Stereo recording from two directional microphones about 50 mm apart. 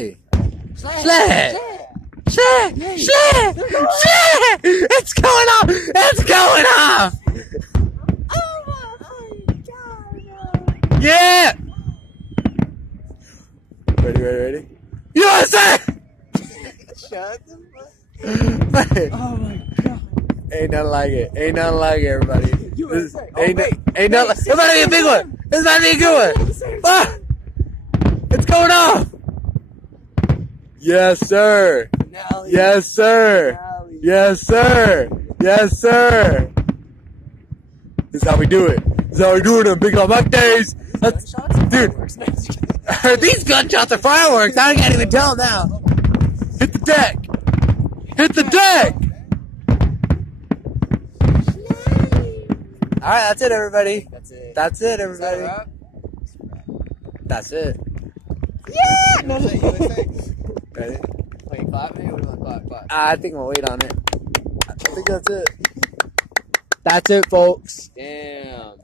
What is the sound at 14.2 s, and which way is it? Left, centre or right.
Speech, left.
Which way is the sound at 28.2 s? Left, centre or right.
Left.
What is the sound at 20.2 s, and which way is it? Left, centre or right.
Speech, left.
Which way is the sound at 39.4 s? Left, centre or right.
Left.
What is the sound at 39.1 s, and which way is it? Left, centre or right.
Speech, left.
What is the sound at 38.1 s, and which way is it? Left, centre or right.
Speech, left.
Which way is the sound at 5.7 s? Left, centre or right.
Left.